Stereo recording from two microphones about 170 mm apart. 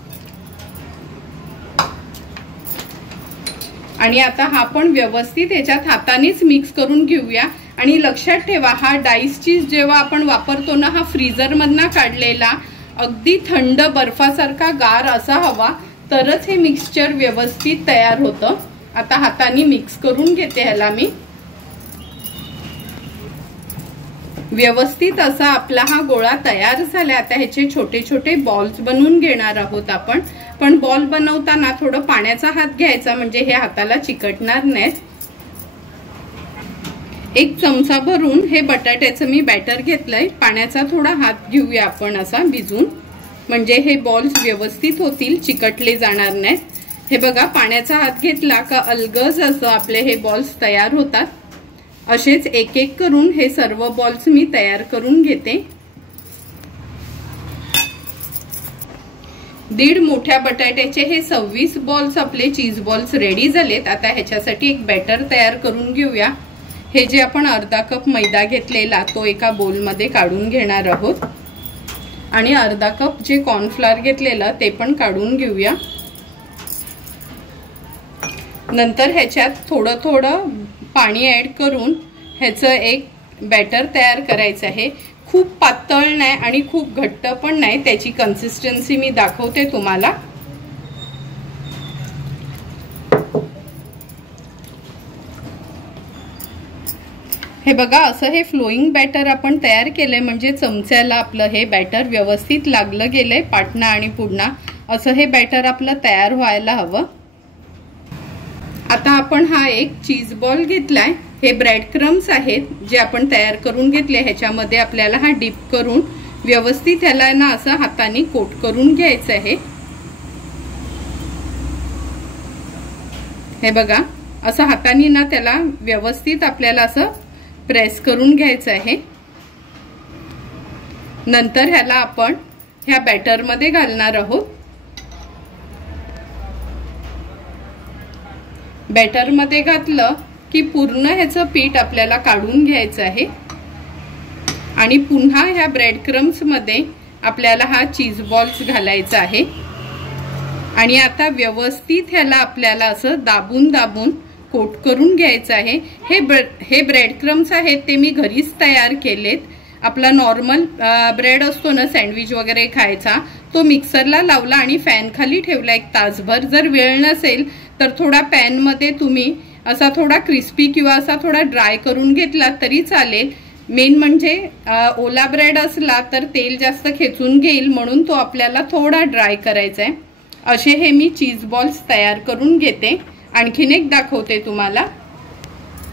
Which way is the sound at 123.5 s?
70° left (ahead or behind).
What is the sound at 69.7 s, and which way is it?
A woman's voice, 60° left (ahead or behind).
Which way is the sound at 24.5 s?
90° left.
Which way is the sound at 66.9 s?
60° left (ahead or behind).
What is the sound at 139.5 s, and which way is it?
A woman's voice, 70° left (ahead or behind).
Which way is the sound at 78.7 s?
65° left (ahead or behind).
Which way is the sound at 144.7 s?
70° left (ahead or behind).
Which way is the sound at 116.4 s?
70° left (ahead or behind).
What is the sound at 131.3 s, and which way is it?
A woman's voice, 60° left (ahead or behind).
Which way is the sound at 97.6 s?
50° left (ahead or behind).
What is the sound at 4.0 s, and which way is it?
A woman's voice, 85° left.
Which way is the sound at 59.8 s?
65° left (ahead or behind).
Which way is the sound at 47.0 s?
65° left (ahead or behind).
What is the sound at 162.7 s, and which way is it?
A woman's voice, 65° left (ahead or behind).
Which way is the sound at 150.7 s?
65° left (ahead or behind).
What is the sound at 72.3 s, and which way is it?
A woman's voice, 80° left.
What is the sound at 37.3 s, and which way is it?
A woman's voice, 60° left (ahead or behind).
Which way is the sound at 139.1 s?
65° left (ahead or behind).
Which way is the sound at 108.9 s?
70° left (ahead or behind).